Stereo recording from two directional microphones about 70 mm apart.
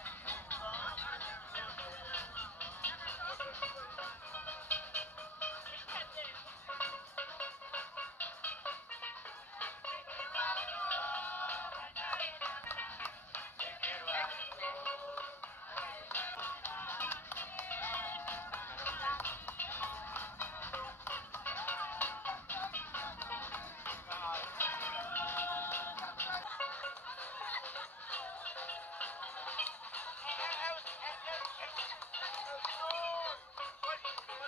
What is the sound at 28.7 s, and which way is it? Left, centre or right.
Music, left.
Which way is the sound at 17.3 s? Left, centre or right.
Left.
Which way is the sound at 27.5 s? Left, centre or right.
Left.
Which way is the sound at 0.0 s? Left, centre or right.
Left.